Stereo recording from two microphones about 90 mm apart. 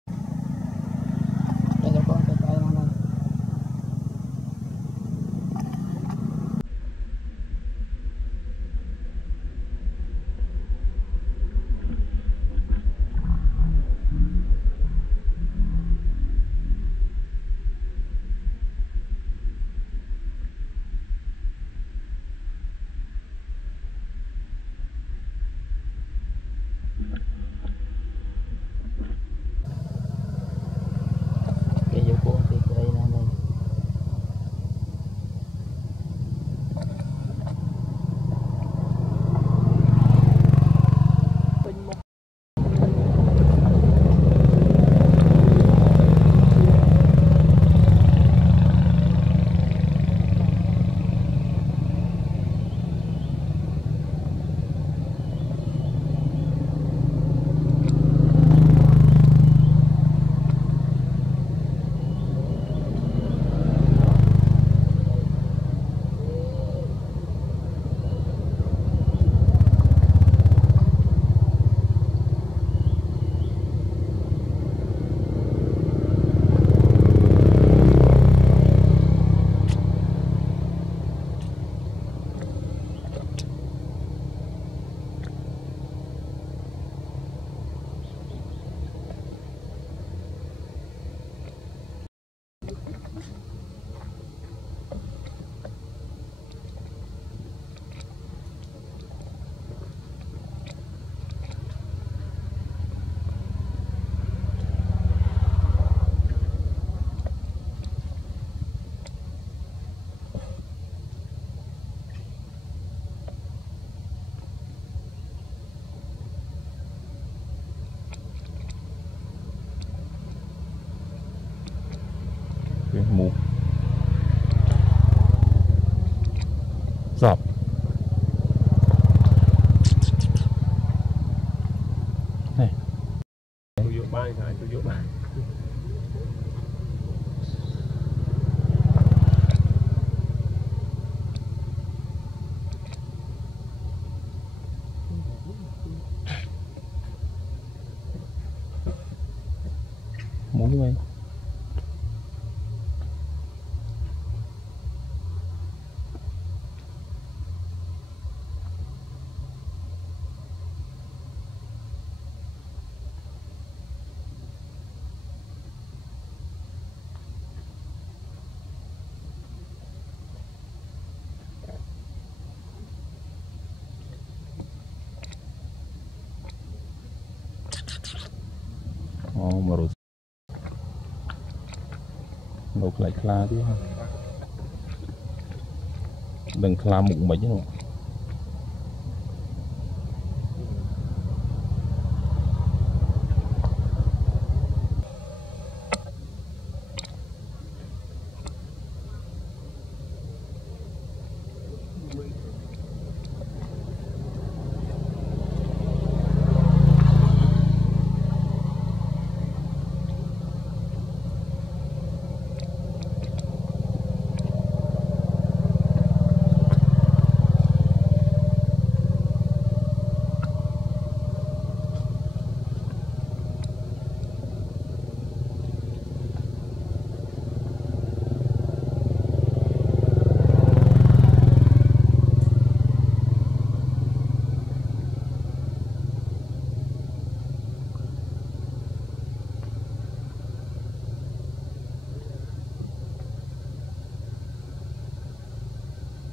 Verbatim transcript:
หมูสับนี่ตัวยุบบ้านค่ะตัวยุบบ้านหมูด้วยอ๋อมารู้นกไหลคลาที่ดึงคลาหมุกไปยัง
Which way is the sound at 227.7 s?
Centre (ahead or behind).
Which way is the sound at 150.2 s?
Centre (ahead or behind).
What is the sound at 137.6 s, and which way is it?
Vehicle, 5° right (ahead or behind).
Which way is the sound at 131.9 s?
Centre (ahead or behind).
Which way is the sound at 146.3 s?
15° left (ahead or behind).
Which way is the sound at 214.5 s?
Centre (ahead or behind).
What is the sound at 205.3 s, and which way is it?
Vehicle, centre (ahead or behind).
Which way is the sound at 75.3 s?
5° right (ahead or behind).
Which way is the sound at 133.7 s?
5° left (ahead or behind).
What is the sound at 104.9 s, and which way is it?
Vehicle, 10° left (ahead or behind).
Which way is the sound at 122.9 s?
5° left (ahead or behind).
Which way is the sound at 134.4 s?
10° left (ahead or behind).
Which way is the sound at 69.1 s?
5° right (ahead or behind).